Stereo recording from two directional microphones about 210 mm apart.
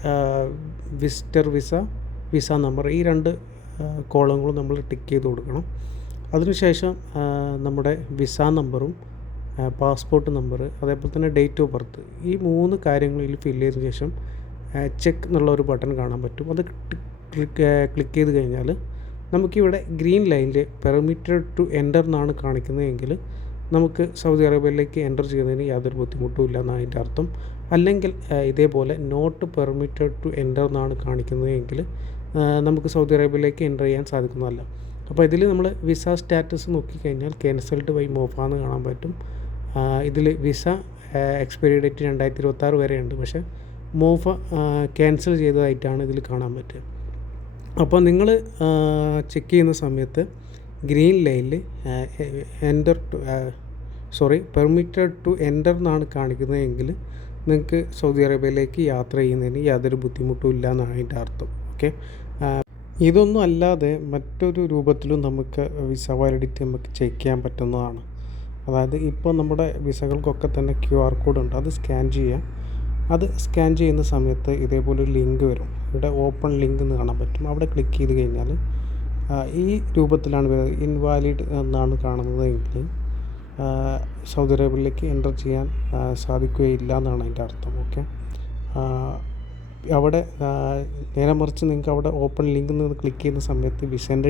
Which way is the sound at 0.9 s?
30° left (ahead or behind).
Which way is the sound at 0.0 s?
30° left (ahead or behind).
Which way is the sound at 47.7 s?
30° left (ahead or behind).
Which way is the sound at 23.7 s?
30° left (ahead or behind).